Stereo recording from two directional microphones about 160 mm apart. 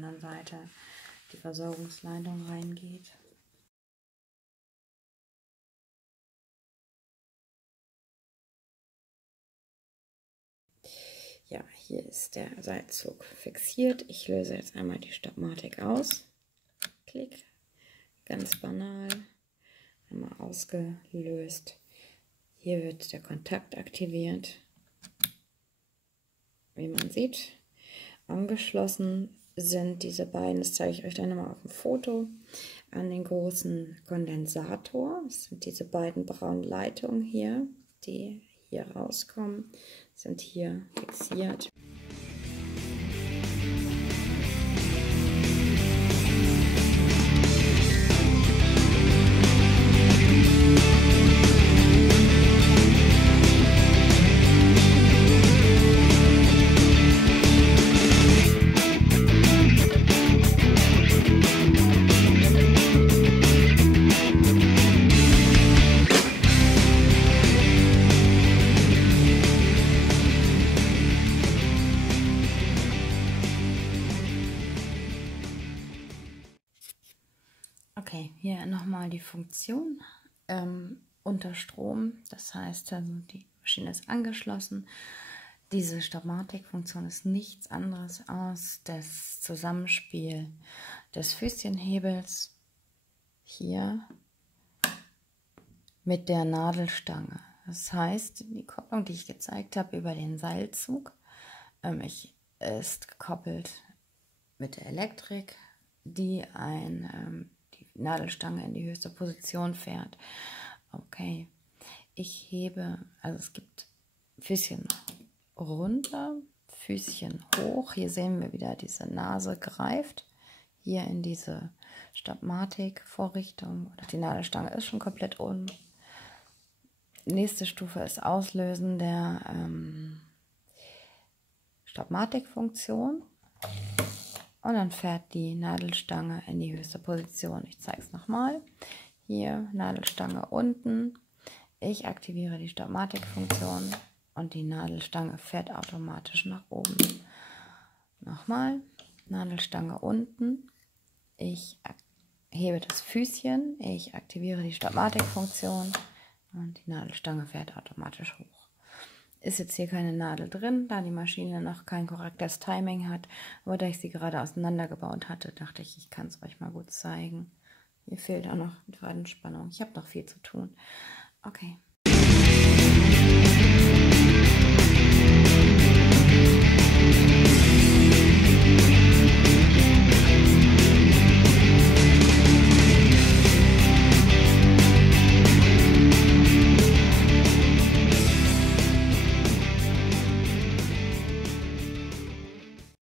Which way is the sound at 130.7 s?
15° left (ahead or behind).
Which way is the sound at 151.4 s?
10° left (ahead or behind).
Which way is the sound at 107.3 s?
15° left (ahead or behind).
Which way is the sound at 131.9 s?
10° left (ahead or behind).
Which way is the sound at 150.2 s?
Centre (ahead or behind).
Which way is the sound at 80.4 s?
25° left (ahead or behind).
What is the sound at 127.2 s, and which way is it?
Speech, 10° left (ahead or behind).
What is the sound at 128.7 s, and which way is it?
Speech, 10° left (ahead or behind).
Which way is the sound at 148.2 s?
10° left (ahead or behind).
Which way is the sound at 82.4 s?
5° left (ahead or behind).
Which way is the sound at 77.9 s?
15° left (ahead or behind).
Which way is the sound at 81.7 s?
5° right (ahead or behind).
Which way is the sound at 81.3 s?
10° left (ahead or behind).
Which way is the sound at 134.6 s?
10° left (ahead or behind).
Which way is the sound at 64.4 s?
Centre (ahead or behind).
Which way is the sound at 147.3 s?
15° left (ahead or behind).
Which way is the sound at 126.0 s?
10° left (ahead or behind).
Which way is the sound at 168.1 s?
30° left (ahead or behind).